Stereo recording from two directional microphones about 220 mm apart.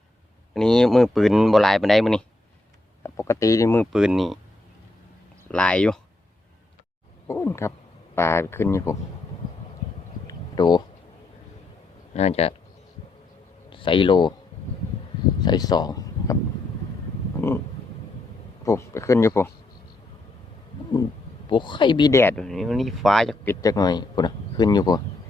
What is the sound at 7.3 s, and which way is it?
Speech, 10° left (ahead or behind).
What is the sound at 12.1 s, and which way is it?
Speech, 30° left (ahead or behind).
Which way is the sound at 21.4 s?
20° left (ahead or behind).